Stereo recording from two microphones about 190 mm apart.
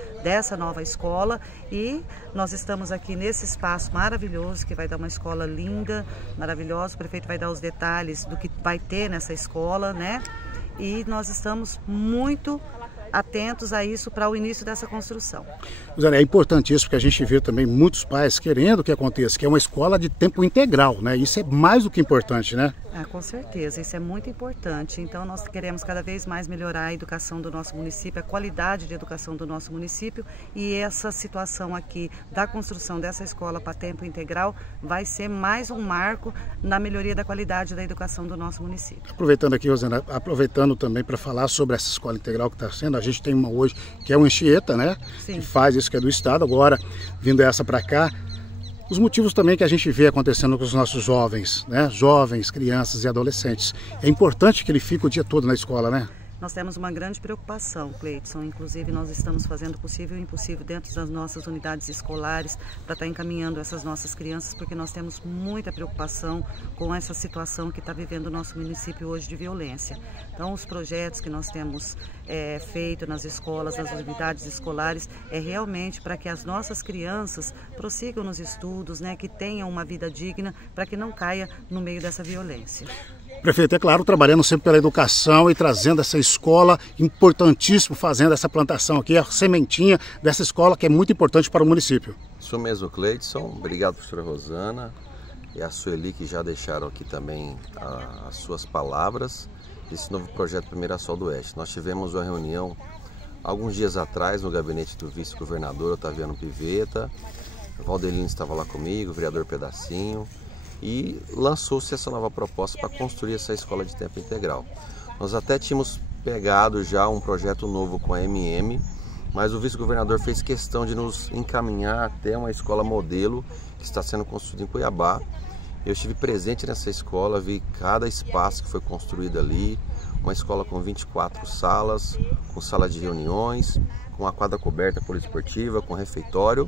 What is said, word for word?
dessa nova escola, e nós estamos aqui nesse espaço maravilhoso que vai dar uma escola linda, maravilhosa. O prefeito vai dar os detalhes do que vai ter nessa escola, né? E nós estamos muito atentos a isso para o início dessa construção. É importante isso, porque a gente vê também muitos pais querendo que aconteça, que é uma escola de tempo integral, né? Isso é mais do que importante, né? Ah, com certeza, isso é muito importante. Então nós queremos cada vez mais melhorar a educação do nosso município, a qualidade de educação do nosso município, e essa situação aqui da construção dessa escola para tempo integral vai ser mais um marco na melhoria da qualidade da educação do nosso município. Aproveitando aqui, Rosana, aproveitando também para falar sobre essa escola integral que está sendo, a gente tem uma hoje que é o Anchieta, né? Sim. Que faz isso, que é do estado, agora vindo essa para cá. Os motivos também que a gente vê acontecendo com os nossos jovens, né? Jovens, crianças e adolescentes. É importante que ele fique o dia todo na escola, né? Nós temos uma grande preocupação, Cleidson. Inclusive, nós estamos fazendo o possível e o impossível dentro das nossas unidades escolares para estar encaminhando essas nossas crianças, porque nós temos muita preocupação com essa situação que está vivendo o nosso município hoje de violência. Então, os projetos que nós temos é, feito nas escolas, nas unidades escolares, é realmente para que as nossas crianças prossigam nos estudos, né, que tenham uma vida digna, para que não caia no meio dessa violência. Prefeito, é claro, trabalhando sempre pela educação e trazendo essa escola, importantíssimo, fazendo essa plantação aqui, a sementinha dessa escola que é muito importante para o município. Isso mesmo, Cleidson. Obrigado, professora Rosana e a Sueli, que já deixaram aqui também a, as suas palavras. Esse novo projeto Primeira-Sol do Oeste. Nós tivemos uma reunião alguns dias atrás no gabinete do vice-governador Otaviano Pivetta. O Valdelino estava lá comigo, o vereador Pedacinho. E lançou-se essa nova proposta para construir essa escola de tempo integral. Nós até tínhamos pegado já um projeto novo com a M M, mas o vice-governador fez questão de nos encaminhar até uma escola modelo que está sendo construída em Cuiabá. Eu estive presente nessa escola, vi cada espaço que foi construído ali, uma escola com vinte e quatro salas, com sala de reuniões, com a quadra coberta poliesportiva, com refeitório.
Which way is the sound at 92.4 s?
20° left (ahead or behind).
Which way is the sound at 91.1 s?
5° left (ahead or behind).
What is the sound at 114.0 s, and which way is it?
Speech, 20° left (ahead or behind).